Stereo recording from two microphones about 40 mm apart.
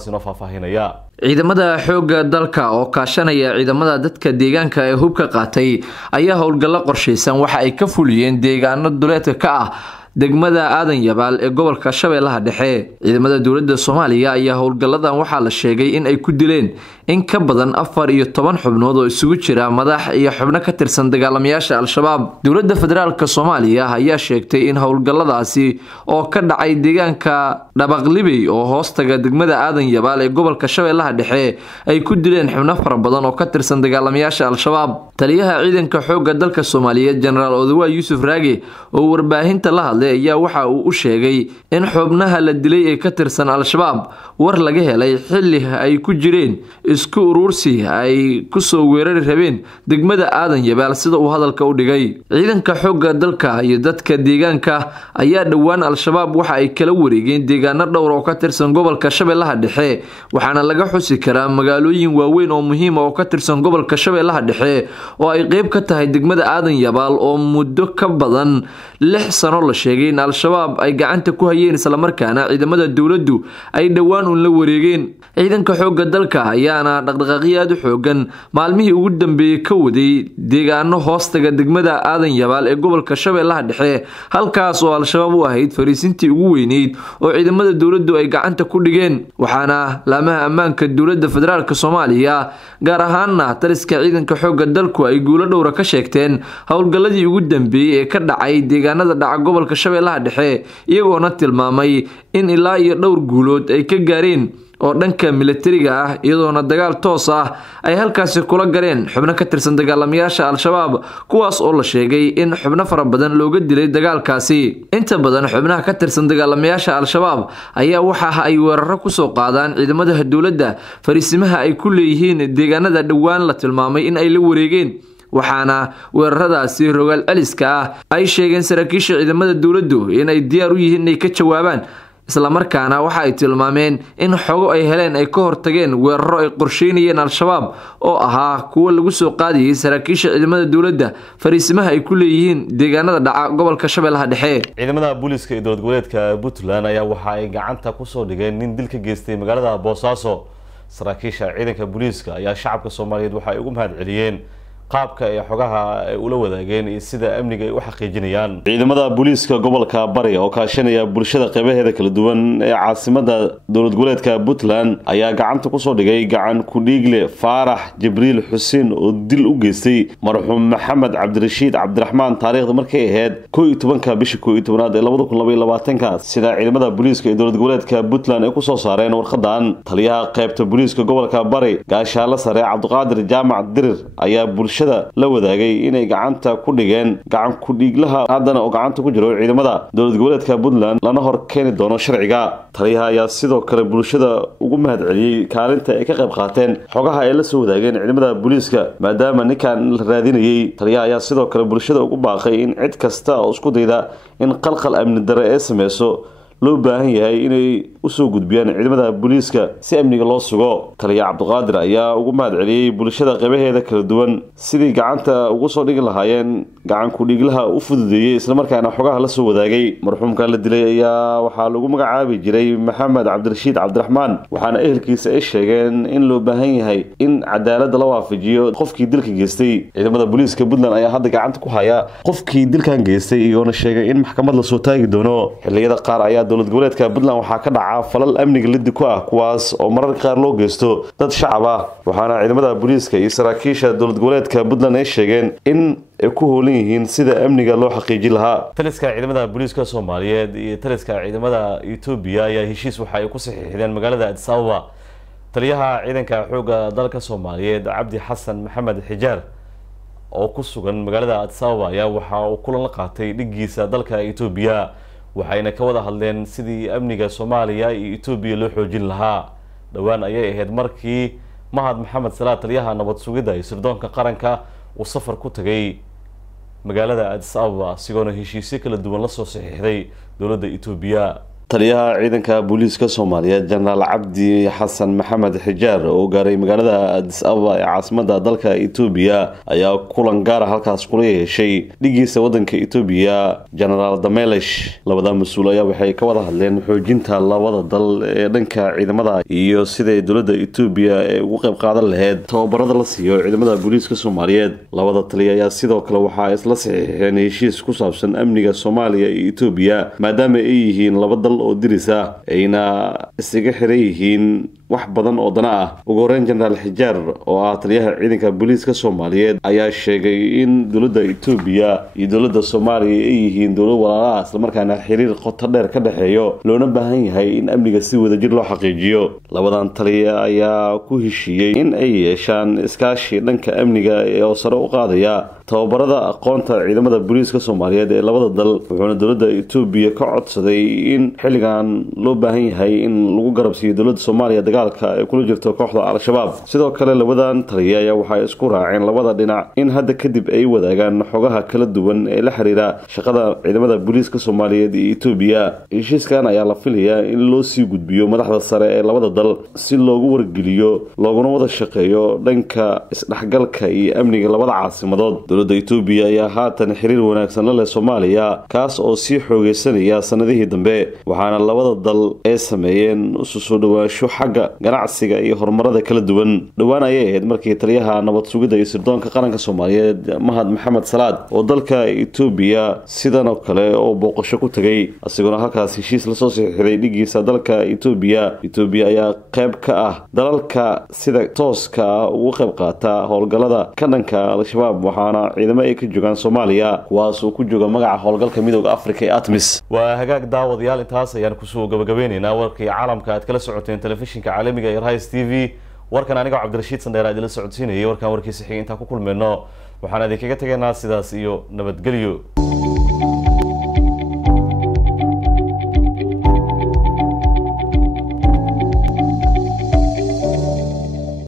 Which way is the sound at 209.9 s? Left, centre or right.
Left.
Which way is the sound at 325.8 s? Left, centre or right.
Left.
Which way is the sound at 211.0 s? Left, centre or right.
Left.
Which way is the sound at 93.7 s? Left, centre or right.
Centre.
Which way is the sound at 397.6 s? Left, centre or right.
Centre.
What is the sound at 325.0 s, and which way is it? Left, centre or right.
Speech, centre.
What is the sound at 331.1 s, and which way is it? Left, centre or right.
Speech, left.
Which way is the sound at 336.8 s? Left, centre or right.
Left.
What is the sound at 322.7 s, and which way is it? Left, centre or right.
Speech, left.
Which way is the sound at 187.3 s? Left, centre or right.
Centre.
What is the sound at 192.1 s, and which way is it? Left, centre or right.
Speech, centre.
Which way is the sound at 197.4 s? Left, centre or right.
Left.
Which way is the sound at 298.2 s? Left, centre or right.
Centre.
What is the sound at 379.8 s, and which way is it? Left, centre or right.
Speech, centre.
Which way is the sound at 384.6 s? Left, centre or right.
Left.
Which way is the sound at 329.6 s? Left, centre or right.
Left.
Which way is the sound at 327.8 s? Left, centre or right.
Left.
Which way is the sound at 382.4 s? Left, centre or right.
Left.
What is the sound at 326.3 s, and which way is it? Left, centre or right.
Speech, left.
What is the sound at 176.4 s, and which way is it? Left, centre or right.
Speech, left.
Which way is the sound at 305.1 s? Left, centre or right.
Centre.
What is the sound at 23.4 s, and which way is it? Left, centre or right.
Speech, centre.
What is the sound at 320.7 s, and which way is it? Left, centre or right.
Speech, centre.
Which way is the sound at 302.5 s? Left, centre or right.
Right.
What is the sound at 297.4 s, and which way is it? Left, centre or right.
Speech, left.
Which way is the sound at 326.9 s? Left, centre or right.
Left.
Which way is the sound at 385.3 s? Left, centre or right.
Left.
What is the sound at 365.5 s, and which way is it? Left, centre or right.
Speech, centre.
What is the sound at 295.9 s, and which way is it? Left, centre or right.
Speech, left.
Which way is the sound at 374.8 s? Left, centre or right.
Centre.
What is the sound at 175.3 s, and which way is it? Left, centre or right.
Speech, left.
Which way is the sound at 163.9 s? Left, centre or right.
Centre.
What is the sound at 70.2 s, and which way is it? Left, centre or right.
Speech, centre.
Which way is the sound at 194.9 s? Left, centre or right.
Left.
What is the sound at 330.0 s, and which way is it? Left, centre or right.
Speech, centre.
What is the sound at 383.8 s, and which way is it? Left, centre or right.
Speech, left.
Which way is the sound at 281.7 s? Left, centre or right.
Centre.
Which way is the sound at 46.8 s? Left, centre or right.
Centre.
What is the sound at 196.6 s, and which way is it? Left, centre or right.
Speech, centre.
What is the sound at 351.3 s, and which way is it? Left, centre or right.
Speech, left.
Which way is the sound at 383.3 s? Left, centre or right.
Centre.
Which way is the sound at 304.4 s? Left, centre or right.
Centre.